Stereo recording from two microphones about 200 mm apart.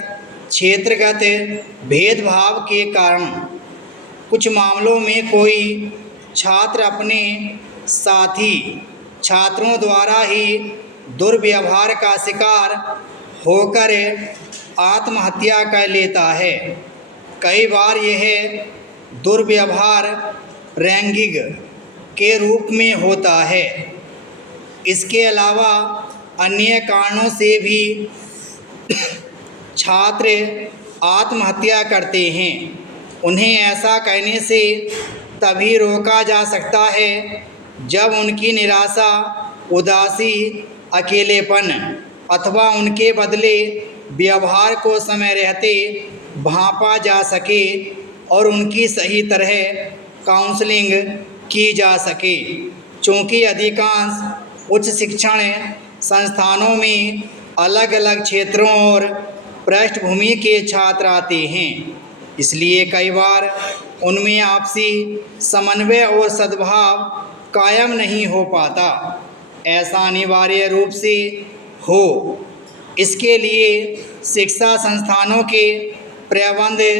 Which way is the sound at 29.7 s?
35° right (ahead or behind).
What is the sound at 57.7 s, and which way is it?
A man's voice, 35° right (ahead or behind).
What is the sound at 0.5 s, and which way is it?
A man's voice, 35° right (ahead or behind).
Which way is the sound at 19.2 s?
35° right (ahead or behind).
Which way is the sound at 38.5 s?
35° right (ahead or behind).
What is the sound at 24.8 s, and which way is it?
Speech, 35° right (ahead or behind).